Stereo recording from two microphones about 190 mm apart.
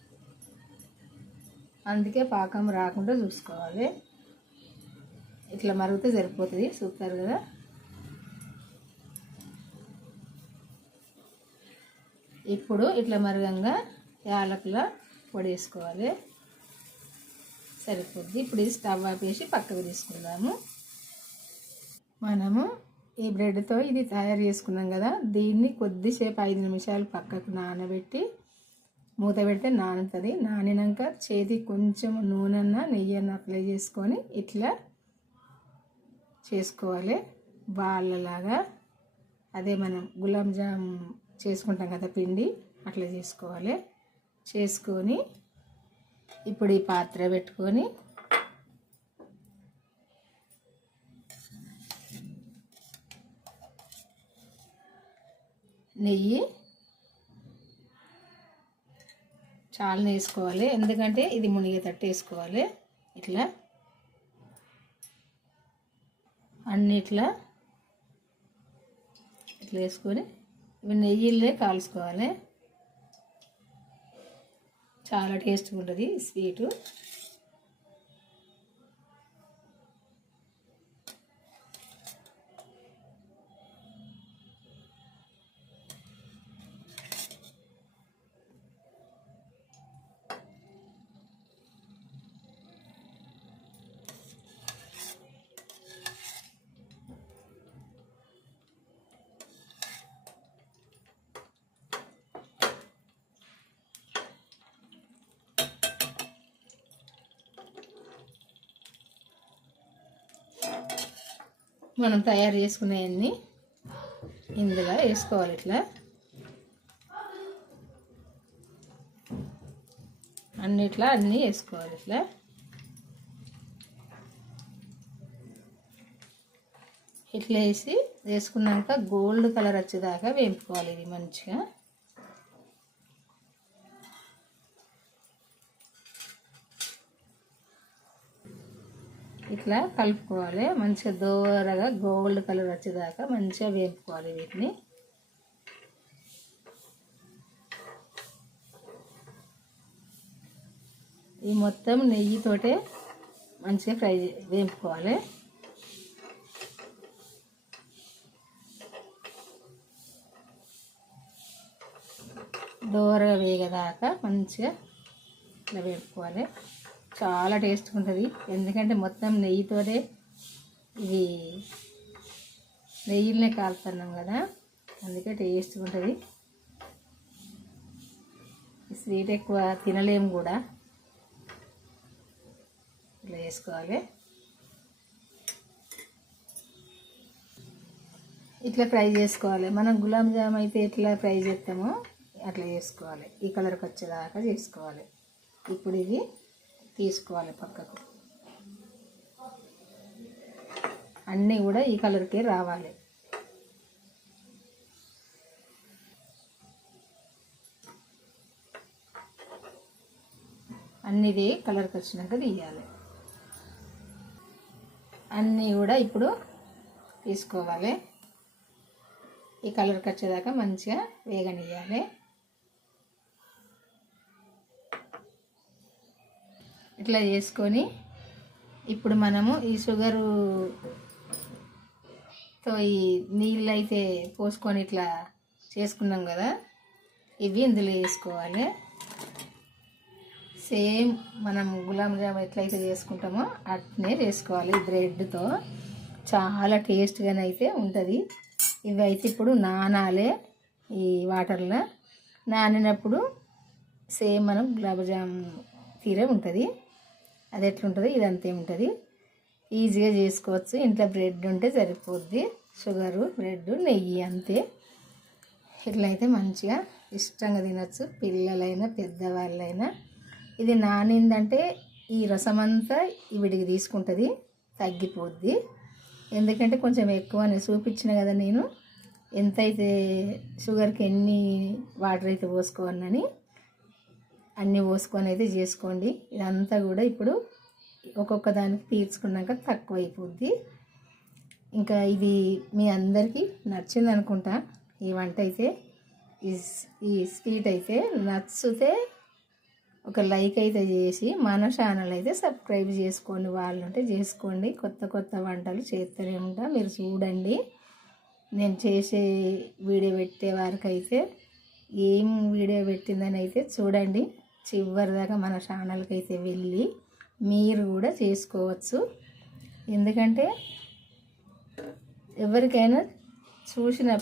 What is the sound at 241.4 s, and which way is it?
Speech, 5° right (ahead or behind).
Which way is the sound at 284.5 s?
10° right (ahead or behind).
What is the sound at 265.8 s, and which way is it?
Speech, 15° right (ahead or behind).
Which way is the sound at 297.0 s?
15° right (ahead or behind).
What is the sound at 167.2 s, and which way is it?
Speech, 10° right (ahead or behind).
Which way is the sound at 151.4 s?
10° right (ahead or behind).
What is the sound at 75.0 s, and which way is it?
Speech, 30° right (ahead or behind).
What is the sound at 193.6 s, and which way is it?
Speech, 15° right (ahead or behind).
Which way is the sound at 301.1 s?
15° right (ahead or behind).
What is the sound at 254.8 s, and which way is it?
Speech, 10° right (ahead or behind).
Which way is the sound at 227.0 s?
10° right (ahead or behind).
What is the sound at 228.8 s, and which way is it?
A woman's voice, 15° right (ahead or behind).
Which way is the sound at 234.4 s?
10° right (ahead or behind).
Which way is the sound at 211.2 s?
20° right (ahead or behind).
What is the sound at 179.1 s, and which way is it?
Speech, 15° right (ahead or behind).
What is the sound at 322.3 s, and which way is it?
A woman's voice, 10° right (ahead or behind).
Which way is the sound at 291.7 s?
10° right (ahead or behind).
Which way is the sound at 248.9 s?
10° right (ahead or behind).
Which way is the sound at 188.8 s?
10° right (ahead or behind).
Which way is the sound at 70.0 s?
20° right (ahead or behind).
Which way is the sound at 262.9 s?
5° right (ahead or behind).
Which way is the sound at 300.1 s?
15° right (ahead or behind).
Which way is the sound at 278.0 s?
10° right (ahead or behind).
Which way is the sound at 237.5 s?
20° right (ahead or behind).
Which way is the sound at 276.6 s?
10° right (ahead or behind).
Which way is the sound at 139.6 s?
10° right (ahead or behind).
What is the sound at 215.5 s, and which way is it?
A woman's voice, 10° right (ahead or behind).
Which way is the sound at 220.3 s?
15° right (ahead or behind).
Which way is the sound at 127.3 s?
20° right (ahead or behind).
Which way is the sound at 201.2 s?
10° right (ahead or behind).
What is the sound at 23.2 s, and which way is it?
Speech, 15° right (ahead or behind).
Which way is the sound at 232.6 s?
15° right (ahead or behind).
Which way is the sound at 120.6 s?
25° right (ahead or behind).